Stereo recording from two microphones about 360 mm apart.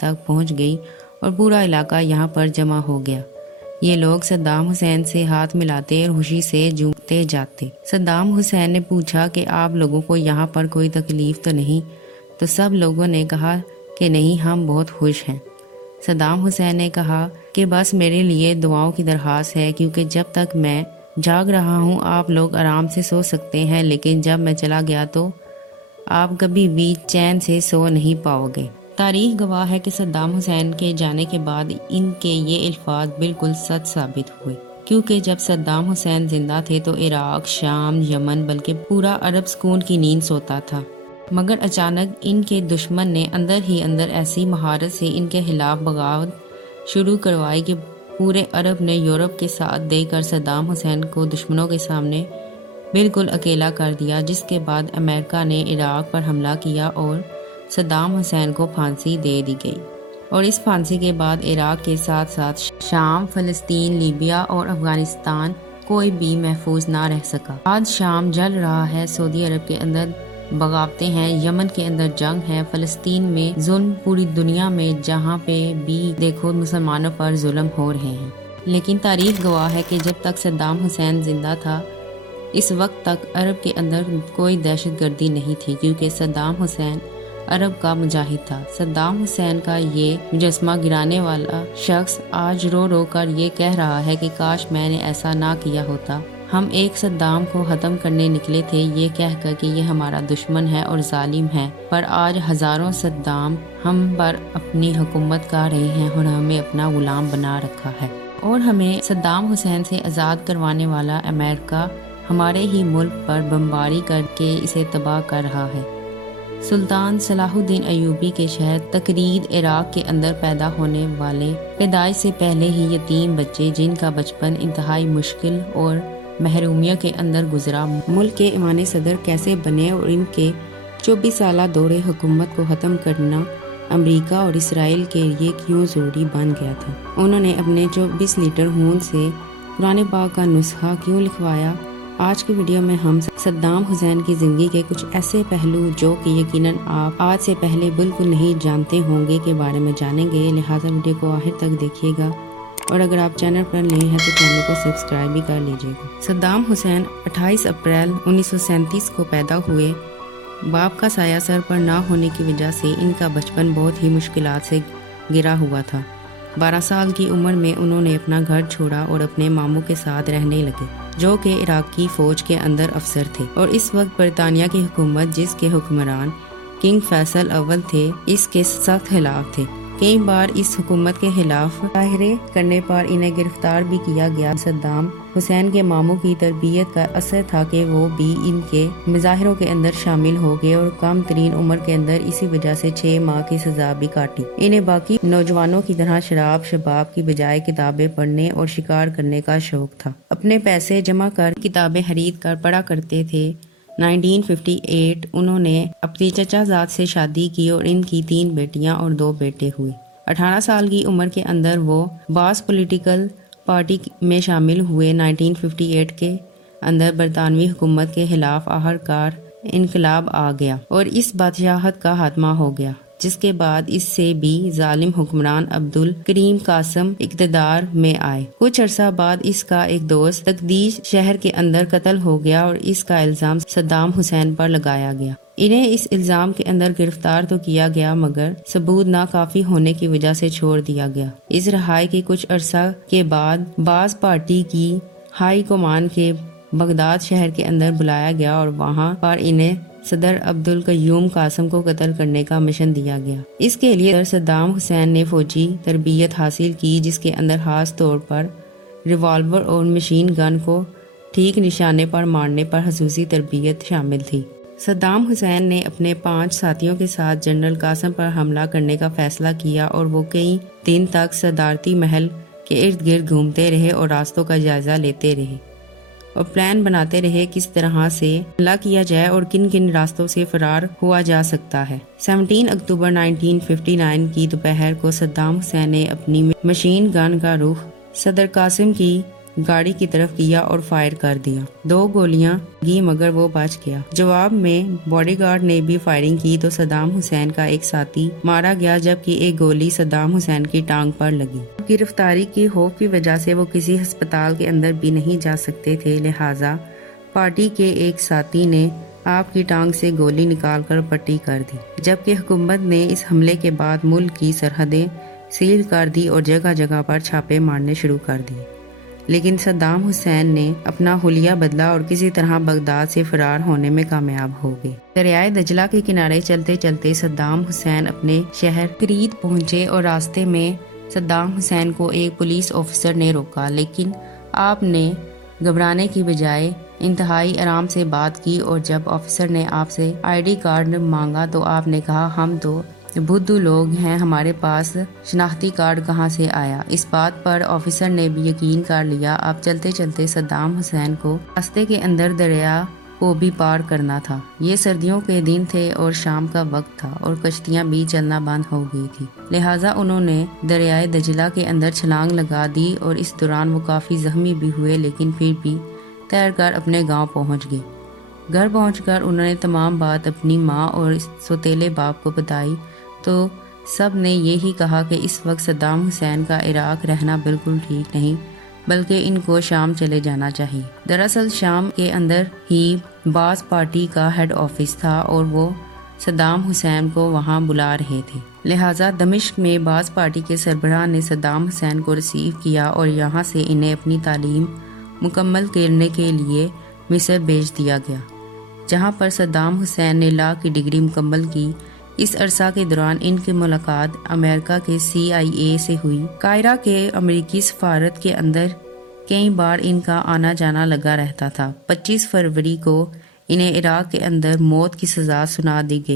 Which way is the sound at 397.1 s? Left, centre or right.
Centre.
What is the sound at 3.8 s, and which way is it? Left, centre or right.
Speech, centre.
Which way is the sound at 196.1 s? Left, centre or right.
Centre.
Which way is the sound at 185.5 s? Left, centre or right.
Centre.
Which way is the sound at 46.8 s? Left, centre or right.
Centre.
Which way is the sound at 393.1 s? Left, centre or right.
Centre.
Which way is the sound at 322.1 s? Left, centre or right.
Centre.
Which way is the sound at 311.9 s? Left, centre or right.
Centre.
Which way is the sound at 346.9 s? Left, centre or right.
Centre.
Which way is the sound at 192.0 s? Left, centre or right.
Centre.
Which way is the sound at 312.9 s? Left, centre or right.
Centre.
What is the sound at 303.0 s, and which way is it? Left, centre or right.
Speech, centre.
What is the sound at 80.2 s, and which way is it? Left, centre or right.
Speech, centre.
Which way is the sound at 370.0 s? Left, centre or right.
Centre.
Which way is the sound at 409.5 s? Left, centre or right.
Centre.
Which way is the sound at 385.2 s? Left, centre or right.
Right.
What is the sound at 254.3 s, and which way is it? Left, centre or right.
Speech, centre.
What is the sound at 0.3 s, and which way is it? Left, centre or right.
Speech, centre.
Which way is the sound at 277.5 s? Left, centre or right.
Centre.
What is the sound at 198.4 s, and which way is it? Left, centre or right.
A woman's voice, centre.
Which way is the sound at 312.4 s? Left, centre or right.
Right.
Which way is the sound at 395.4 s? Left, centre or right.
Centre.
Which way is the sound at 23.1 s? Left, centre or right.
Right.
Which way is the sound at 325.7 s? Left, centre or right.
Centre.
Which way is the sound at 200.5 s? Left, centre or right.
Centre.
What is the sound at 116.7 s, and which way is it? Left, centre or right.
Speech, centre.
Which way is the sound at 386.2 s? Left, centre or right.
Centre.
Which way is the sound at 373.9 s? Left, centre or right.
Centre.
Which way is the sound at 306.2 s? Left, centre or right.
Right.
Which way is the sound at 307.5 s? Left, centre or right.
Centre.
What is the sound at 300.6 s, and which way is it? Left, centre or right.
Speech, centre.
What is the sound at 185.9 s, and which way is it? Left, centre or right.
Speech, right.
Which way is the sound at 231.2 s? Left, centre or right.
Centre.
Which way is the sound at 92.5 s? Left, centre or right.
Centre.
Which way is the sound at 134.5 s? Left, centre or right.
Centre.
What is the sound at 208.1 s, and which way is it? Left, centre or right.
A woman's voice, centre.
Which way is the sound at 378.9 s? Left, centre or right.
Centre.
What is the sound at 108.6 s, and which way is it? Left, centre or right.
Speech, centre.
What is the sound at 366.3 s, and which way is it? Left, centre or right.
A woman's voice, centre.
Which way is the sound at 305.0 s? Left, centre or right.
Centre.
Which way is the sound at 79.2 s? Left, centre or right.
Centre.